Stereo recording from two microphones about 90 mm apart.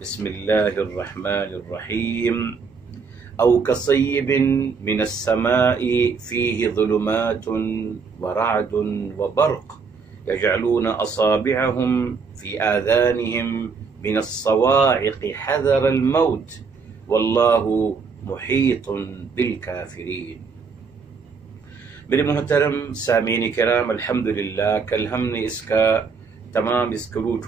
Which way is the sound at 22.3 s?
25° left (ahead or behind).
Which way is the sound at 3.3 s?
35° left (ahead or behind).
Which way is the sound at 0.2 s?
25° left (ahead or behind).